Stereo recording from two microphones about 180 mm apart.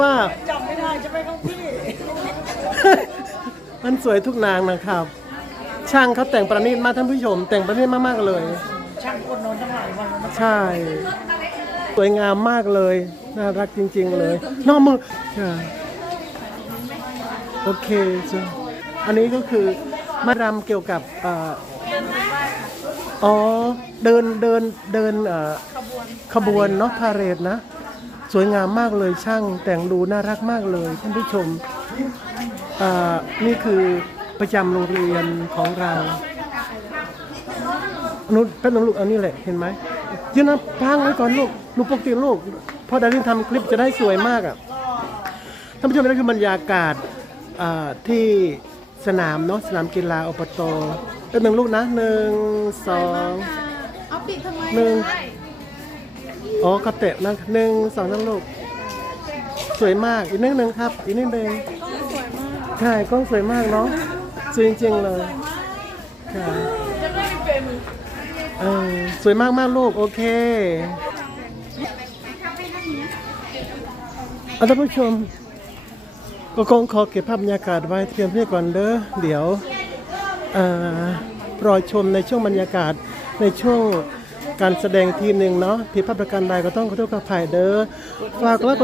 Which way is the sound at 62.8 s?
10° right (ahead or behind).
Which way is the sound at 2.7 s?
10° left (ahead or behind).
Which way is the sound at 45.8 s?
Centre (ahead or behind).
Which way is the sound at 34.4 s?
Centre (ahead or behind).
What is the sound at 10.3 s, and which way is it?
A woman's voice, centre (ahead or behind).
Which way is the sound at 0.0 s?
5° left (ahead or behind).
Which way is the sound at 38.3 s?
5° right (ahead or behind).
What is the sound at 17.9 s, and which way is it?
A woman's voice, 5° right (ahead or behind).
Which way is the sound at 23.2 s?
Centre (ahead or behind).